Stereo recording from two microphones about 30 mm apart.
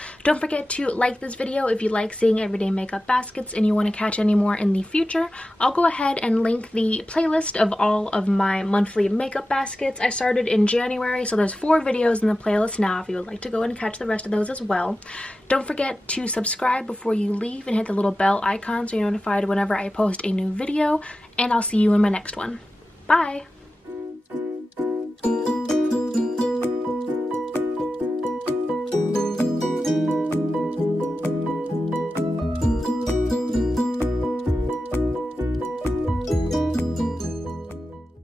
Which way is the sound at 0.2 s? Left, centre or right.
Left.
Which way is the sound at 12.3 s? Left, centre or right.
Left.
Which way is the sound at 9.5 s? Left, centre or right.
Left.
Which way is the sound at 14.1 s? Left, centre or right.
Left.